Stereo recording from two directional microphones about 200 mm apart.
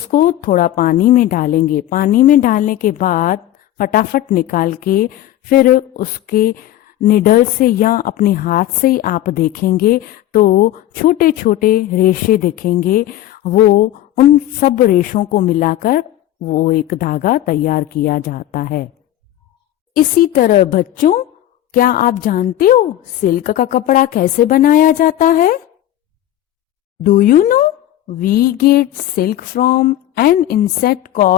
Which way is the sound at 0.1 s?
40° left (ahead or behind).